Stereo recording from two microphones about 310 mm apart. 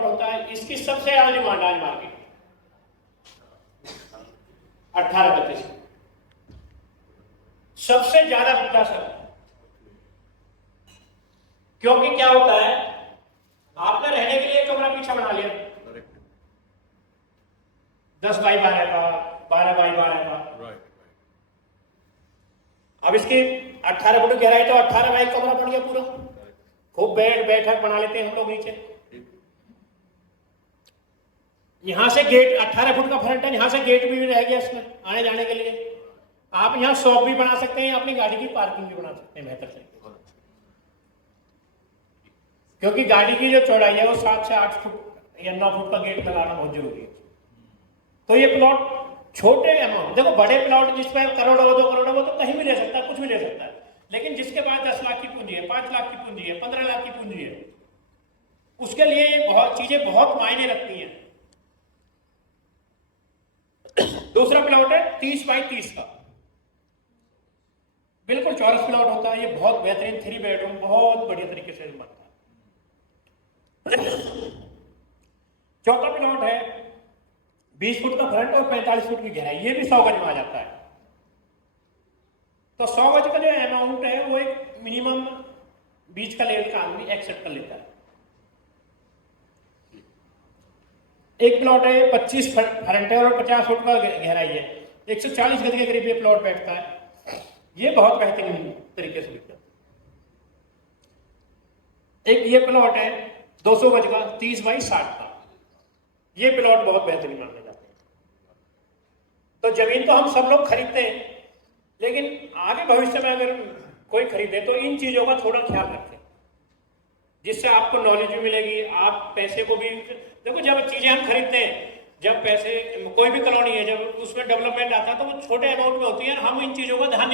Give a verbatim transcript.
होता है, इसकी सबसे ज्यादा डिमांड आज मार्केट अट्ठारह बत्तीस सबसे ज्यादा पचास क्योंकि क्या होता है आपने रहने के लिए कमरा पीछा बना लिया दस बाई बारह का बारह बाई बारह का right. अब इसकी अट्ठारह फुट गहराई तो अट्ठारह बाई कमरा बन गया पूरा right. खूब बेड बैठक बना लेते हैं हम लोग नीचे यहां से गेट अट्ठारह फुट का फ्रंट है, यहां से गेट भी रह गया इसमें आने जाने के लिए। आप यहां शॉप भी बना सकते हैं, अपनी गाड़ी की पार्किंग भी बना सकते हैं बेहतर से, क्योंकि गाड़ी की जो चौड़ाई है वो सात से आठ फुट या नौ फुट का गेट लगाना बहुत जरूरी है। तो ये प्लॉट छोटे अमाउंट, देखो बड़े प्लॉट जिसमें करोड़ों दो करोड़ वो तो कहीं भी ले सकता है, कुछ भी ले सकता है, लेकिन जिसके पास दस लाख की पूंजी है, पांच लाख की पूंजी है, पंद्रह लाख की पूंजी है, उसके लिए ये बहुत चीजें बहुत मायने रखती हैं। दूसरा प्लॉट है तीस बाई तीस का, बिल्कुल चौरस प्लॉट होता है, ये बहुत बेहतरीन थ्री बेडरूम बहुत बढ़िया तरीके से बनता है। चौथा प्लॉट है बीस फुट का फ्रंट और पैंतालीस फुट की गहराई, ये भी सौ गज में आ जाता है। तो सौ गज का जो अमाउंट है वो एक मिनिमम बीच का लेवल का आदमी एक्सेप्ट कर लेता है। एक प्लॉट है पच्चीस फ्रंट है और पचास फुट का गहराई है, एक सौ चालीस गज के करीब ये प्लॉट बैठता है, ये बहुत बेहतरीन तरीके से बिकता है। एक ये प्लॉट है दो सौ गज का तीस बाई साठ का, ये प्लॉट बहुत बेहतरीन माने जाते हैं। तो जमीन तो हम सब लोग खरीदते हैं, लेकिन आगे भविष्य में अगर कोई खरीदे तो इन चीजों का थोड़ा ख्याल रखें, जिससे आपको नॉलेज भी मिलेगी, आप पैसे को भी देखो। जब चीजें हम खरीदते हैं, जब पैसे कोई भी कॉलोनी है, जब उसमें डेवलपमेंट आता है तो वो छोटे अमाउंट में होती है, हम इन चीजों का ध्यान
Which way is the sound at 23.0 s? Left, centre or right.
Right.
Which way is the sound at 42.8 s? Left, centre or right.
Right.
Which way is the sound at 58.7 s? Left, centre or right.
Right.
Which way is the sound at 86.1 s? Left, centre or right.
Right.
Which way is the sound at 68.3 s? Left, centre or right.
Right.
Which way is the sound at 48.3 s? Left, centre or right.
Right.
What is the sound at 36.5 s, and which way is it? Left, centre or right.
A man's voice, right.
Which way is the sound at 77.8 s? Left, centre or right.
Right.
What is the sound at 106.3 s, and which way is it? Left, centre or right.
A man's voice, right.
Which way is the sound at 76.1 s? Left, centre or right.
Right.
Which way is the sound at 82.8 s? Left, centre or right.
Right.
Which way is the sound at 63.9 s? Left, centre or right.
Right.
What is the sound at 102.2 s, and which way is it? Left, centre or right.
A man's voice, right.